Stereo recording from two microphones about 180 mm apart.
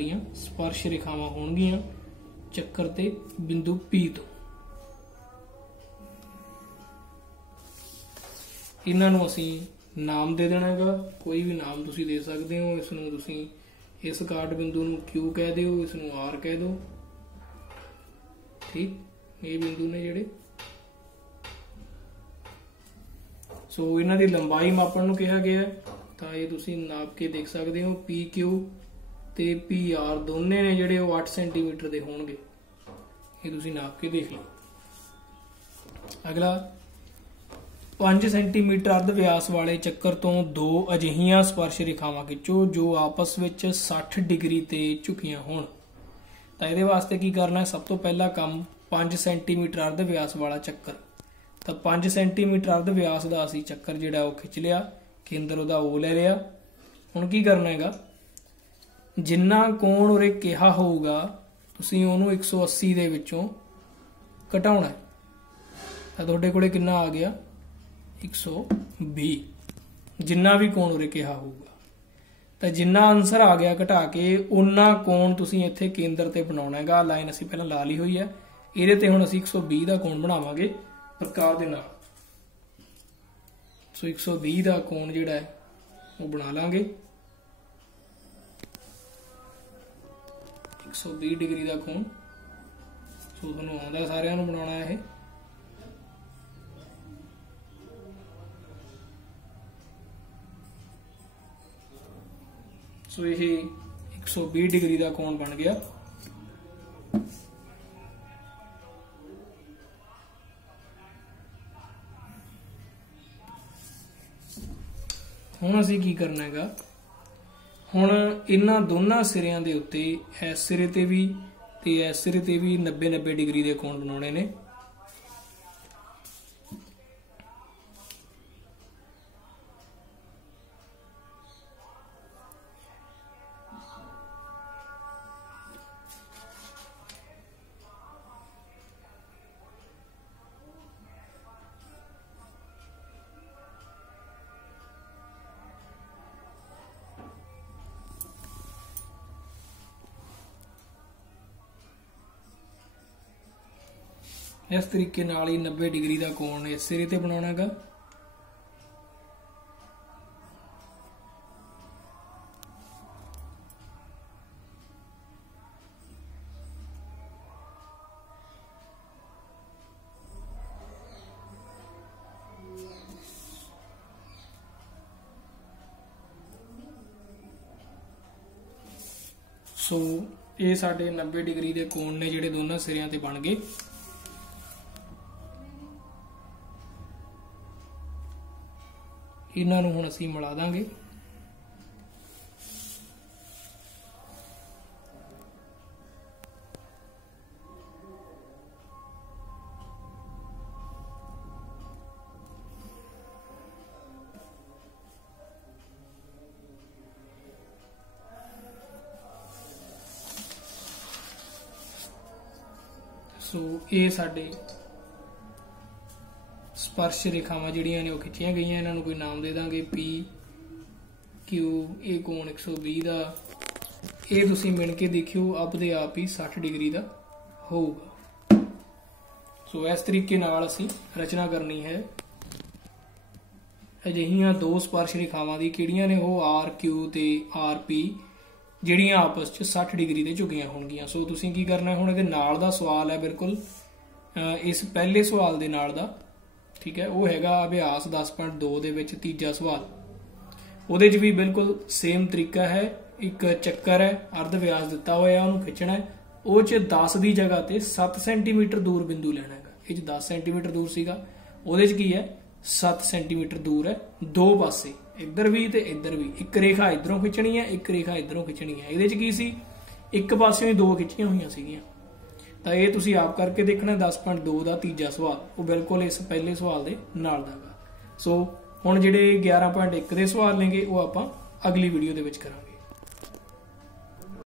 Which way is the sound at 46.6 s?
40° left (ahead or behind).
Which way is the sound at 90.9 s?
55° left (ahead or behind).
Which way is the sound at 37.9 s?
45° left (ahead or behind).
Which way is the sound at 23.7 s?
55° left (ahead or behind).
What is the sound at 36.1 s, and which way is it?
Speech, 55° left (ahead or behind).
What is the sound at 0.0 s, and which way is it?
Speech, 50° left (ahead or behind).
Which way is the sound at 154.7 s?
60° left (ahead or behind).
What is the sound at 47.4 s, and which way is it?
Speech, 40° left (ahead or behind).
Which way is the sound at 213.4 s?
60° left (ahead or behind).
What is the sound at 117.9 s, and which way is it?
Music, 65° left (ahead or behind).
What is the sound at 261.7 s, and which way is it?
Speech, 50° left (ahead or behind).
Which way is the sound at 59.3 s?
55° left (ahead or behind).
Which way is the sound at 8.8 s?
60° left (ahead or behind).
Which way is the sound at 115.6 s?
55° left (ahead or behind).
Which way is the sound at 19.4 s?
55° left (ahead or behind).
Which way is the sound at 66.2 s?
55° left (ahead or behind).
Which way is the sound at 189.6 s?
50° left (ahead or behind).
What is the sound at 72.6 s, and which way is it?
Speech, 50° left (ahead or behind).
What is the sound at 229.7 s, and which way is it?
Speech, 40° left (ahead or behind).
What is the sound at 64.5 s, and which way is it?
Speech, 55° left (ahead or behind).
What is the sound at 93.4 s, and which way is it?
Speech, 50° left (ahead or behind).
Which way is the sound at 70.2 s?
50° left (ahead or behind).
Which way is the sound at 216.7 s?
60° left (ahead or behind).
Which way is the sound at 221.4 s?
55° left (ahead or behind).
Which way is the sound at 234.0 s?
50° left (ahead or behind).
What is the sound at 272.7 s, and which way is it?
Speech, 45° left (ahead or behind).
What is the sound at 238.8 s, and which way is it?
Speech, 45° left (ahead or behind).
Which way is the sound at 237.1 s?
45° left (ahead or behind).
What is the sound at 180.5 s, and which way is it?
Speech, 60° left (ahead or behind).